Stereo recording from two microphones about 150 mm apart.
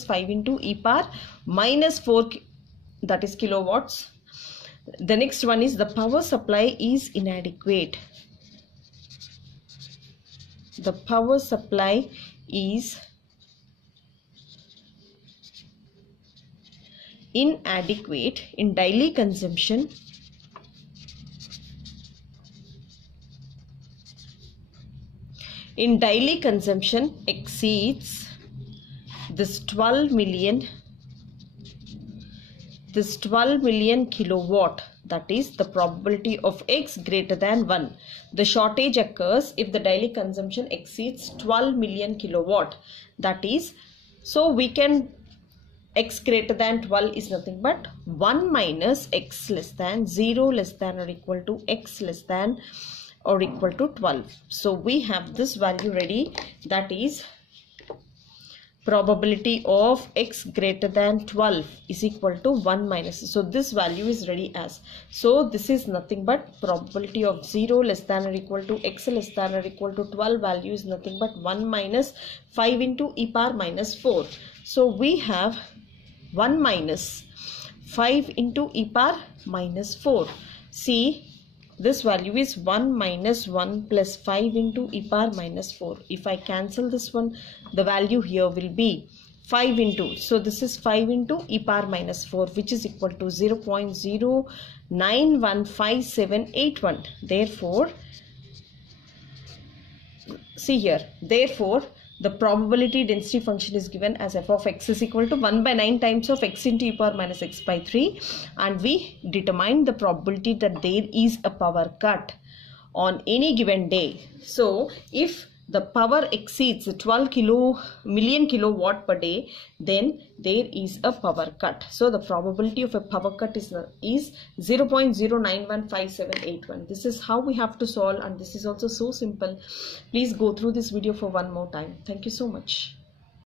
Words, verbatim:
five into e power minus four, that is kilowatts. The next one is the power supply is inadequate. The power supply is inadequate in daily consumption in daily consumption exceeds this twelve million this twelve million kilowatt. That is the probability of X greater than one. The shortage occurs if the daily consumption exceeds twelve million kilowatt. That is, so we can, X greater than twelve is nothing but one minus X less than zero less than or equal to X less than or equal to twelve. So we have this value ready, that is probability of X greater than twelve is equal to one minus. So this value is ready as, so this is nothing but probability of zero less than or equal to X less than or equal to twelve value is nothing but one minus five into e power minus four. So we have one minus five into e power minus four. See, this value is one minus one plus five into e power minus four. If I cancel this one, the value here will be five into, so this is five into e power minus four, which is equal to zero point zero nine one five seven eight one. Therefore, see here, therefore the probability density function is given as f of x is equal to one by nine times of x into e power minus x by three, and we determine the probability that there is a power cut on any given day. So if the power exceeds twelve kilo million kilowatt per day, then there is a power cut. So the probability of a power cut is is zero point zero nine one five seven eight one. This is how we have to solve, and this is also so simple. Please go through this video for one more time. Thank you so much.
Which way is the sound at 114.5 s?
30° left (ahead or behind).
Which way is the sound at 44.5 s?
45° left (ahead or behind).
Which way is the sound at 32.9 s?
55° left (ahead or behind).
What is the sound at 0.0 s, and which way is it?
Speech, 50° left (ahead or behind).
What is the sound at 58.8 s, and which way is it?
Speech, 60° left (ahead or behind).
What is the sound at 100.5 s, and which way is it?
Speech, 50° left (ahead or behind).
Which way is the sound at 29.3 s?
55° left (ahead or behind).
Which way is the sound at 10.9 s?
50° left (ahead or behind).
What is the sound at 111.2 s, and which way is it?
Speech, 50° left (ahead or behind).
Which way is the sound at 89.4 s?
50° left (ahead or behind).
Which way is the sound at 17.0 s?
55° left (ahead or behind).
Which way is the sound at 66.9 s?
50° left (ahead or behind).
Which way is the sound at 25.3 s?
50° left (ahead or behind).